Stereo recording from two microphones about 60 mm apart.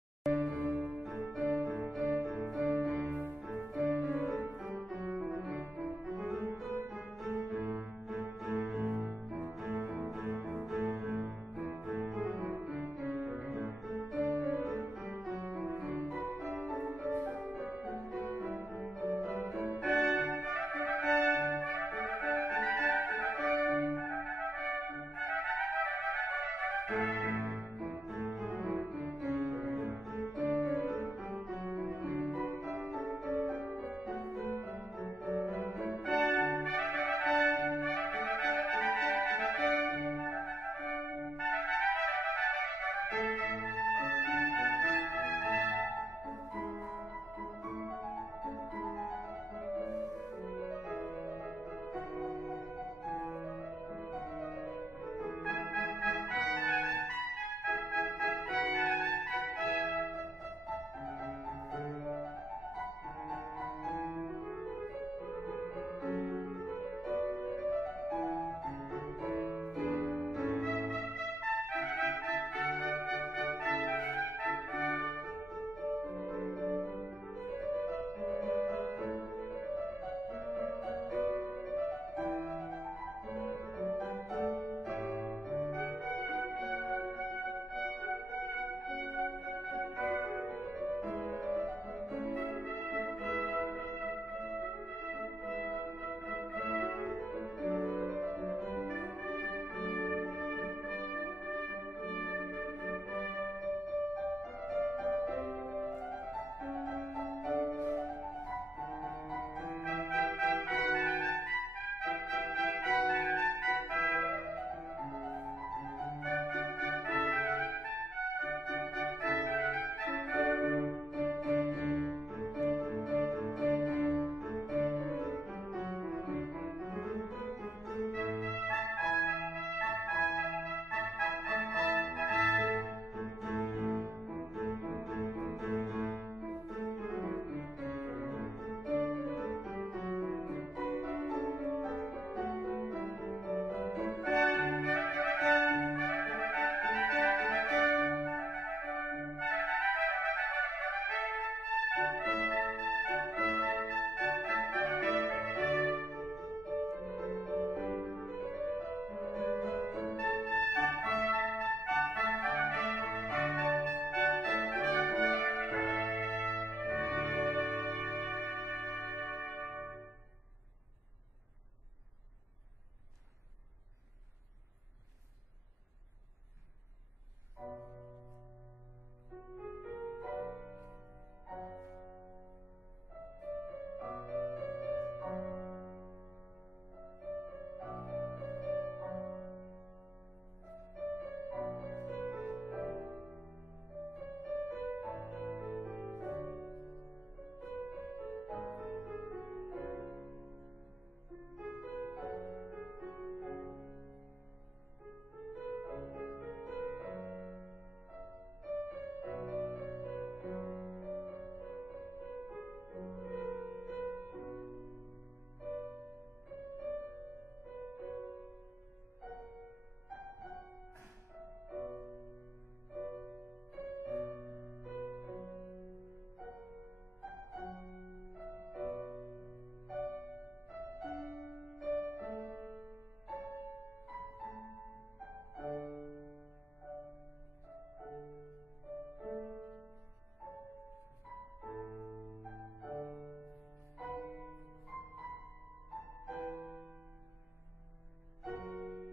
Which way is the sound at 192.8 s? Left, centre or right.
Right.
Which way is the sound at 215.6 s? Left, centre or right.
Right.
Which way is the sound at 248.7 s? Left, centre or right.
Right.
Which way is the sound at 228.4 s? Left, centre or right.
Right.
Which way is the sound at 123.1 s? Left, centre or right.
Right.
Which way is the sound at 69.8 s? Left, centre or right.
Right.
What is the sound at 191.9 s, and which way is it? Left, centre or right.
Music, right.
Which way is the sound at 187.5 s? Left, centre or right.
Right.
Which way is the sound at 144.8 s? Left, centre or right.
Centre.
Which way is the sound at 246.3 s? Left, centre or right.
Right.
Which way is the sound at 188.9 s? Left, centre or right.
Right.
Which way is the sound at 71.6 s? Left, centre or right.
Centre.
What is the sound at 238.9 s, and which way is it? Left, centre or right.
Music, right.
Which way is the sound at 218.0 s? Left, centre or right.
Right.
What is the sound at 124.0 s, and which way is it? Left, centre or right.
Music, right.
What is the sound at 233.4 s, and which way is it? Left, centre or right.
Music, right.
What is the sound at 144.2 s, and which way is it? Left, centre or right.
Music, centre.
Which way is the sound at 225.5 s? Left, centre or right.
Right.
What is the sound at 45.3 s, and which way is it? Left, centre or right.
Music, centre.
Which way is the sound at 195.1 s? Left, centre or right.
Right.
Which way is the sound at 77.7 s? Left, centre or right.
Right.